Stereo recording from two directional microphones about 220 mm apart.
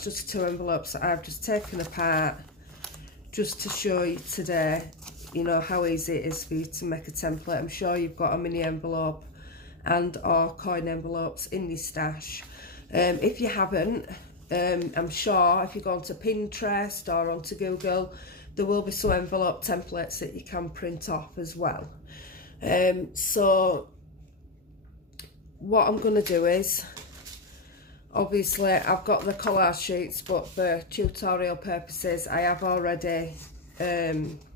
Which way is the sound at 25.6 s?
45° left (ahead or behind).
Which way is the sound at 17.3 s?
45° left (ahead or behind).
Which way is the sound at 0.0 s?
45° left (ahead or behind).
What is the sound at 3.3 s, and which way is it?
Speech, 45° left (ahead or behind).